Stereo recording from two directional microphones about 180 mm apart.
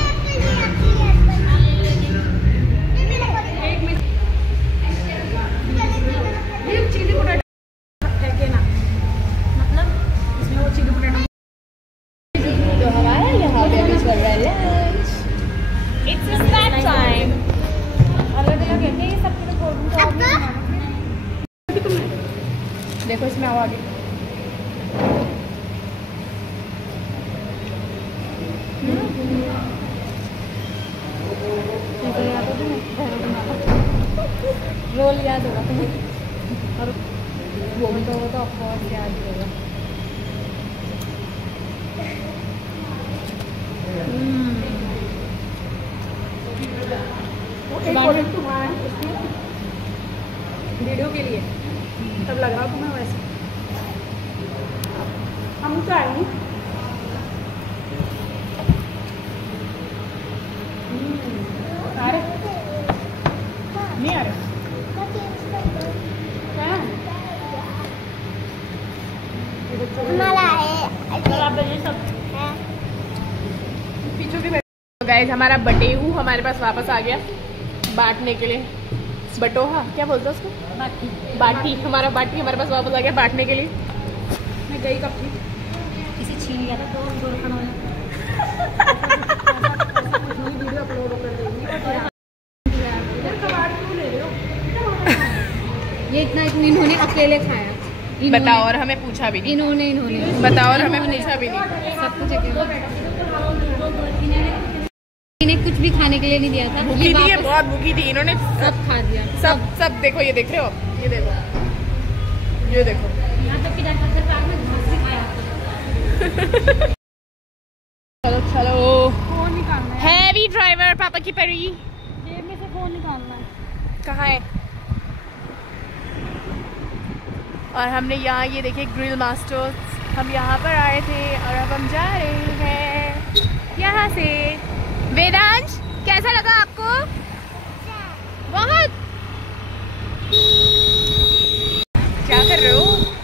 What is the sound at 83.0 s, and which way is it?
A woman's voice, 15° right (ahead or behind).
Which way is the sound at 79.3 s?
15° right (ahead or behind).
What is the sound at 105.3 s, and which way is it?
A woman's voice, 45° right (ahead or behind).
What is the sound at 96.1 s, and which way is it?
A woman's voice, 55° right (ahead or behind).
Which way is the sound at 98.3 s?
Centre (ahead or behind).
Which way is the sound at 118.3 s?
45° right (ahead or behind).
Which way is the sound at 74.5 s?
10° right (ahead or behind).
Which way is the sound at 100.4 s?
Centre (ahead or behind).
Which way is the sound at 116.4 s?
Centre (ahead or behind).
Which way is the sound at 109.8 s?
Centre (ahead or behind).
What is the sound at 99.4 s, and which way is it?
A woman's voice, 60° right (ahead or behind).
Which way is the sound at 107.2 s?
10° right (ahead or behind).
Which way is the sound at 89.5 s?
Centre (ahead or behind).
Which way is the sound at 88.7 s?
15° right (ahead or behind).